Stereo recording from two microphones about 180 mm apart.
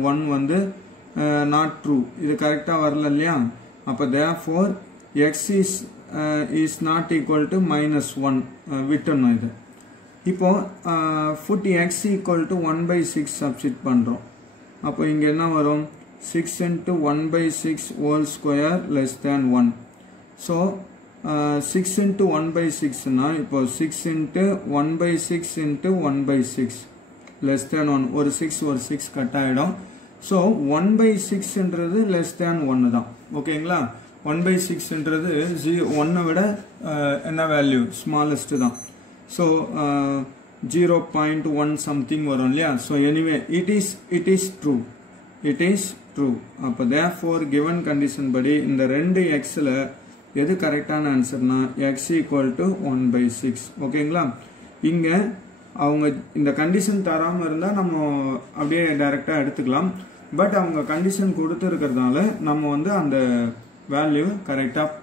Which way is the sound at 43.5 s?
50° left (ahead or behind).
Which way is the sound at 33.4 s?
35° left (ahead or behind).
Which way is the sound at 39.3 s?
55° left (ahead or behind).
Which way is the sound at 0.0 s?
50° left (ahead or behind).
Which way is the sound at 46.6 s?
50° left (ahead or behind).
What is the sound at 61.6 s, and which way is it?
Speech, 45° left (ahead or behind).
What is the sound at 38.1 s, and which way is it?
Speech, 50° left (ahead or behind).